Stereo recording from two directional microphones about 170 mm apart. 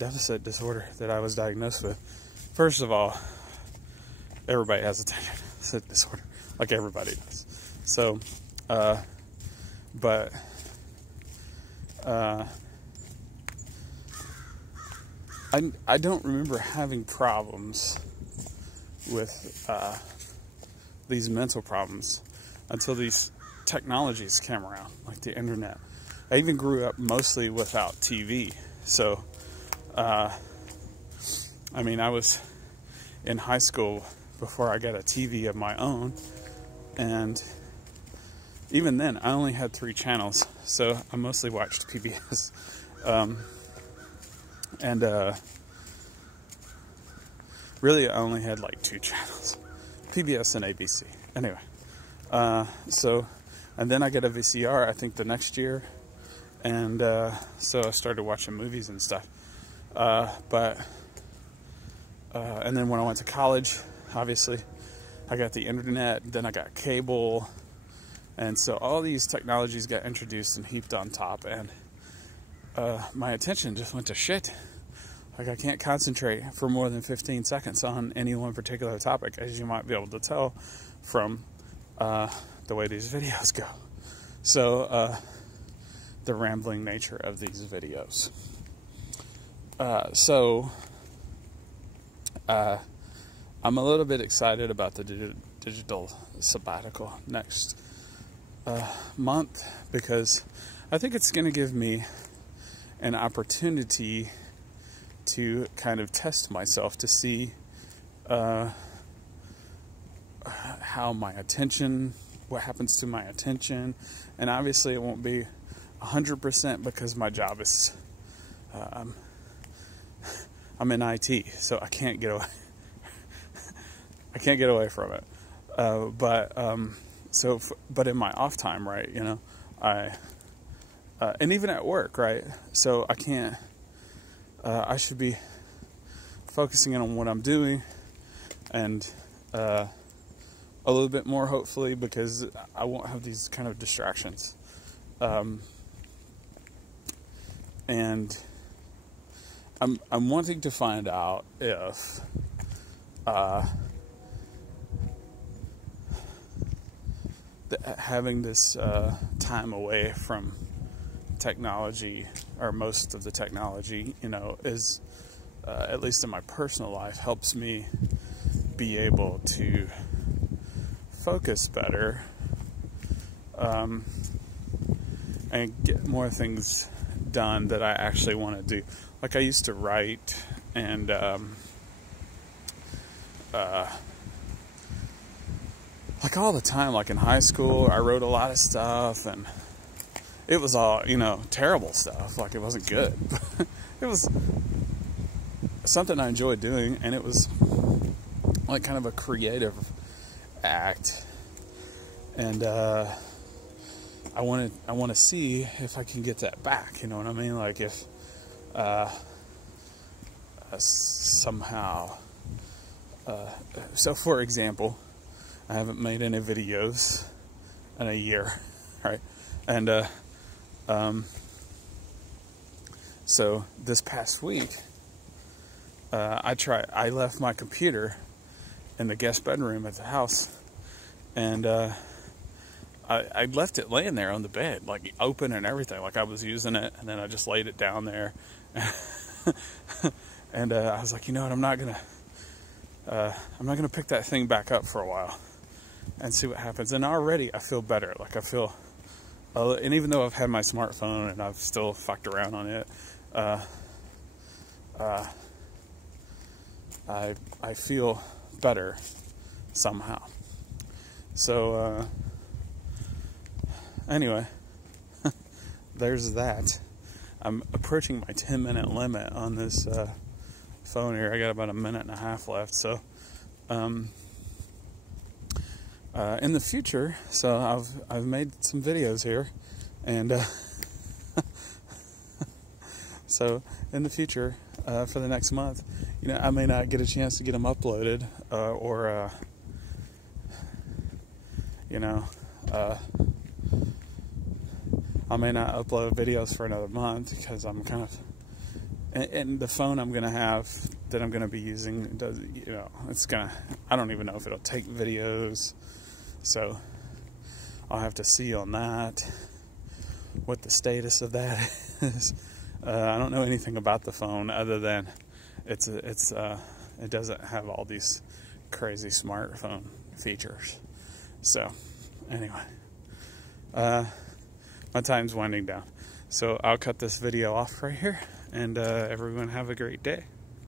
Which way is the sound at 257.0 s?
25° right (ahead or behind).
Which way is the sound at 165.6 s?
20° right (ahead or behind).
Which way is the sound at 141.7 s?
25° right (ahead or behind).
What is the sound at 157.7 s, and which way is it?
Speech, 20° right (ahead or behind).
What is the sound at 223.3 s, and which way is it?
Speech, 20° right (ahead or behind).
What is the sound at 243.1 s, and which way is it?
Speech, 15° right (ahead or behind).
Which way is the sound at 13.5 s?
65° left (ahead or behind).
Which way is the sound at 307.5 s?
20° right (ahead or behind).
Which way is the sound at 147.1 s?
20° right (ahead or behind).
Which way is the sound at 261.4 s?
20° right (ahead or behind).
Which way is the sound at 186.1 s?
20° right (ahead or behind).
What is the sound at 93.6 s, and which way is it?
Speech, 25° right (ahead or behind).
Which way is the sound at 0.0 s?
20° right (ahead or behind).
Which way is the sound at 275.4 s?
20° right (ahead or behind).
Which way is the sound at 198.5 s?
20° right (ahead or behind).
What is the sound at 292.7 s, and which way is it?
Speech, 25° right (ahead or behind).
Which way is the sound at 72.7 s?
15° right (ahead or behind).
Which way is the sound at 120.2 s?
20° right (ahead or behind).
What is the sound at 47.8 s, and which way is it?
Speech, 20° right (ahead or behind).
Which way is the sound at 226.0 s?
15° right (ahead or behind).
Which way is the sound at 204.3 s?
25° right (ahead or behind).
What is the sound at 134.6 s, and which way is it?
Speech, 15° right (ahead or behind).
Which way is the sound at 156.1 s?
15° right (ahead or behind).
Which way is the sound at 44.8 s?
15° right (ahead or behind).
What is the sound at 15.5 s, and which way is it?
Speech, 20° right (ahead or behind).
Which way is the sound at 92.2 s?
25° right (ahead or behind).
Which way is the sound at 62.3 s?
15° right (ahead or behind).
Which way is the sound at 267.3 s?
10° right (ahead or behind).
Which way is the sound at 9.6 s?
15° right (ahead or behind).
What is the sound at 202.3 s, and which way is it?
Speech, 20° right (ahead or behind).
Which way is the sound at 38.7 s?
20° right (ahead or behind).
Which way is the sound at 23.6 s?
15° right (ahead or behind).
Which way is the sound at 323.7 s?
20° right (ahead or behind).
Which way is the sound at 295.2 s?
25° right (ahead or behind).